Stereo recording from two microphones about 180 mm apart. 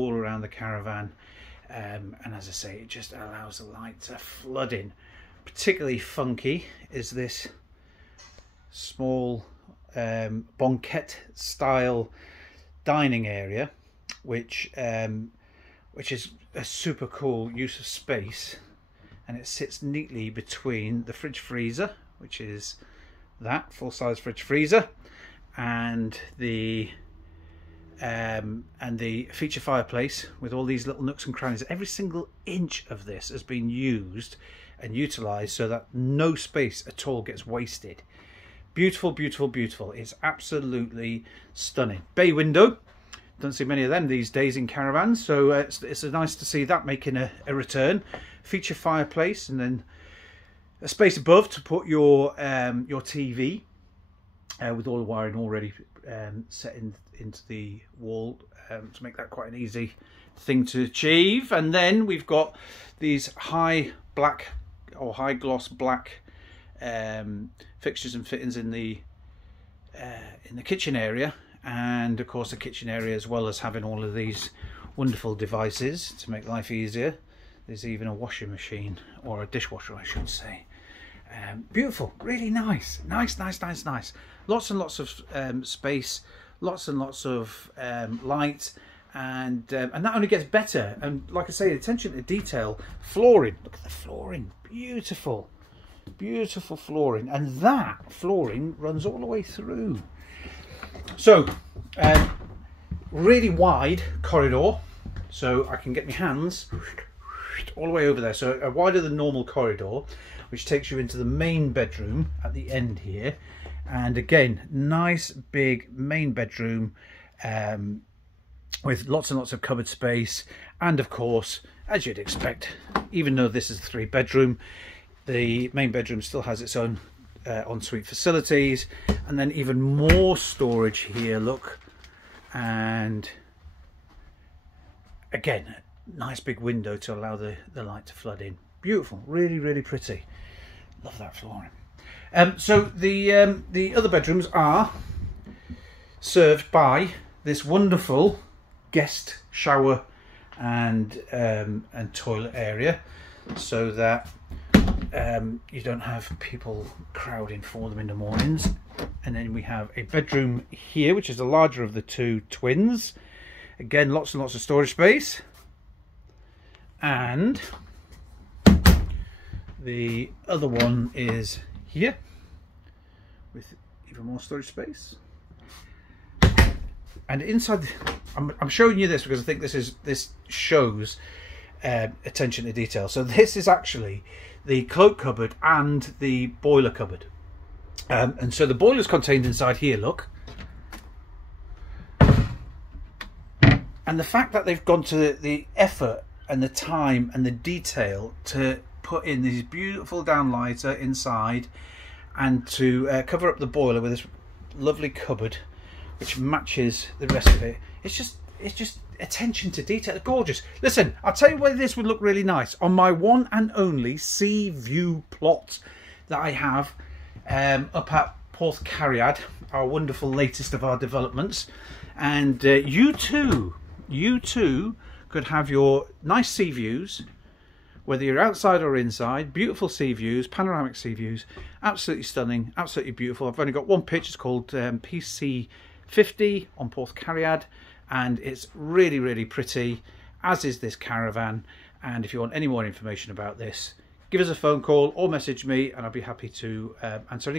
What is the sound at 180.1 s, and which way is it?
Speech, centre (ahead or behind).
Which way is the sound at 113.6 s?
15° right (ahead or behind).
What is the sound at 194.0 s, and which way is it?
Speech, 10° right (ahead or behind).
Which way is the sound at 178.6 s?
5° right (ahead or behind).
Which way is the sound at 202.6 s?
Centre (ahead or behind).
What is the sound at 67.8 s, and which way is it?
Speech, centre (ahead or behind).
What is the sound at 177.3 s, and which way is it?
Speech, 10° right (ahead or behind).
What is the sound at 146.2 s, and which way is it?
Speech, centre (ahead or behind).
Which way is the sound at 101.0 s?
10° right (ahead or behind).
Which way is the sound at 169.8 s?
10° right (ahead or behind).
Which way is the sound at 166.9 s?
5° left (ahead or behind).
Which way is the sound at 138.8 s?
20° right (ahead or behind).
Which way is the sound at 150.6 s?
10° left (ahead or behind).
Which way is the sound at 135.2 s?
5° right (ahead or behind).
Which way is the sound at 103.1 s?
10° right (ahead or behind).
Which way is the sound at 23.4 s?
Centre (ahead or behind).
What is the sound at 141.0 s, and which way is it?
Speech, 5° right (ahead or behind).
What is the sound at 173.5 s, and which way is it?
Speech, 10° left (ahead or behind).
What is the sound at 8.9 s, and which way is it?
Speech, 5° right (ahead or behind).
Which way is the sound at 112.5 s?
5° right (ahead or behind).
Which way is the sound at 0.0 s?
Centre (ahead or behind).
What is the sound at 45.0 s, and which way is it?
Speech, 10° right (ahead or behind).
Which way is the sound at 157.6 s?
5° right (ahead or behind).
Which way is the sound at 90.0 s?
5° right (ahead or behind).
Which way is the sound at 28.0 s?
Centre (ahead or behind).